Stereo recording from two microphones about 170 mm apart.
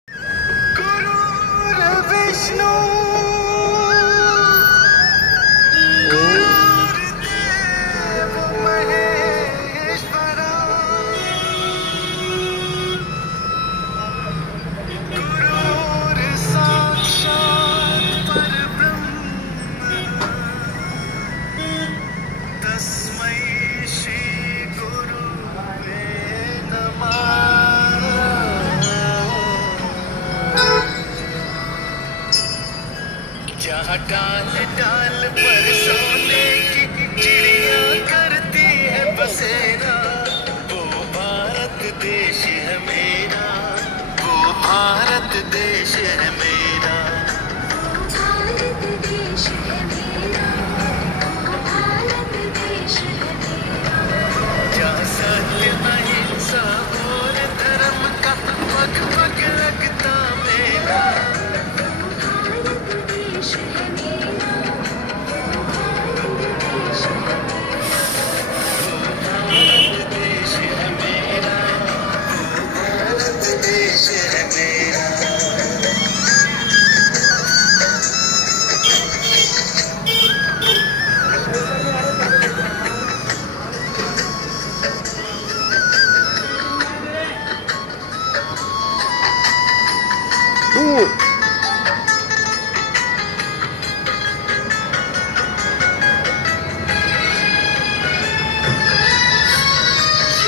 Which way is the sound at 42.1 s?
35° left (ahead or behind).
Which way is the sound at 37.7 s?
40° left (ahead or behind).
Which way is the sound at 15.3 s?
55° left (ahead or behind).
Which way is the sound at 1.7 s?
45° left (ahead or behind).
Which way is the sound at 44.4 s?
30° left (ahead or behind).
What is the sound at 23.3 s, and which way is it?
Music, 60° left (ahead or behind).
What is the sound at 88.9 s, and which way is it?
Music, 35° left (ahead or behind).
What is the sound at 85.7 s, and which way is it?
Music, 35° left (ahead or behind).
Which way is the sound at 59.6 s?
35° left (ahead or behind).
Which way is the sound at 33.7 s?
35° left (ahead or behind).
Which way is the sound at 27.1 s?
45° left (ahead or behind).